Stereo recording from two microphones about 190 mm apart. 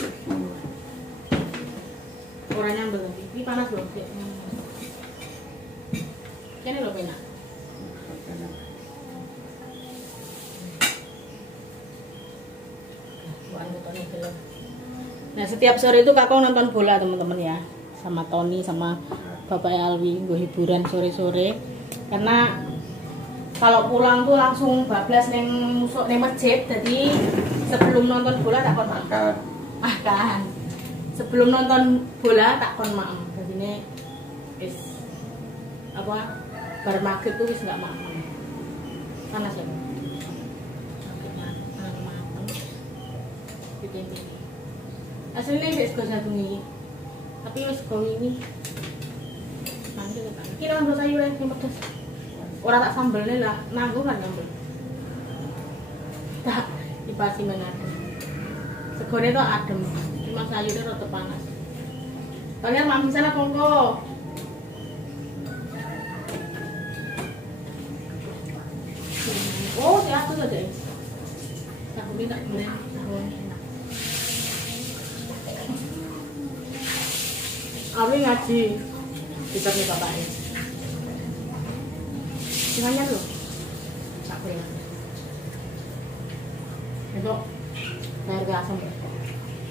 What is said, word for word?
Orang nyambel lagi. Ini panas loh. Ini loh penak. Nah setiap sore itu kakak nonton bola teman-teman ya, sama Tony sama Bapak Alwi, gue hiburan sore-sore. Karena kalau pulang tuh langsung bablas neng musuk neng masjid, jadi sebelum nonton bola tak kon makan. Makan. Sebelum nonton bola tak kon makan. Jadi ini is apa bar maghrib tuh wis nggak makan. Panas ya. Aslinya sih sego jagung ini, tapi wis sego ini nanti kita kita ngambil sayuran yang pedas. Orang tak sambelnya lah, nanggung kan ngambil. Tak dipasi menadem. Segone tuh adem, cuma sayurnya rada panas. Kalian mau di sana kongko? Oh, diatur aja guys. Aku minta boleh tahun enak. Abi ngaji ditemui bapaknya. Gimana loh? Tak boleh. Besok saya ke asam.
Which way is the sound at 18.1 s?
25° right (ahead or behind).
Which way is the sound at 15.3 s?
35° right (ahead or behind).